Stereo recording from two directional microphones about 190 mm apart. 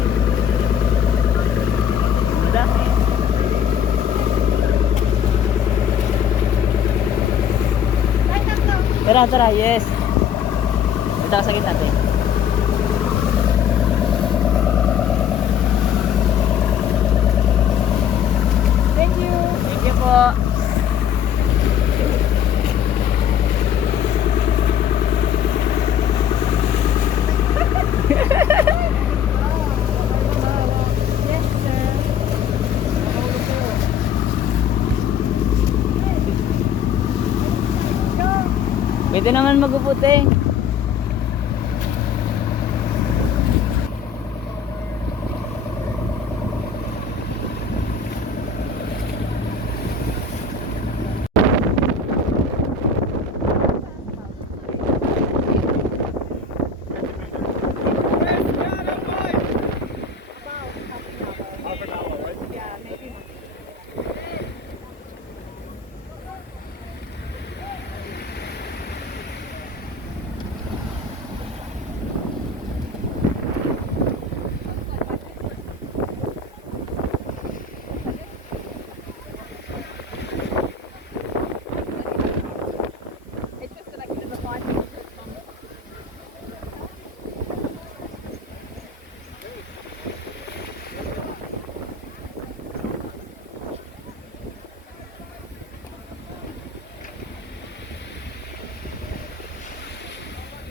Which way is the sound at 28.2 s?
10° right (ahead or behind).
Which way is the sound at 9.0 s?
20° left (ahead or behind).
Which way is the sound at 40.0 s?
20° right (ahead or behind).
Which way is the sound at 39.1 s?
15° left (ahead or behind).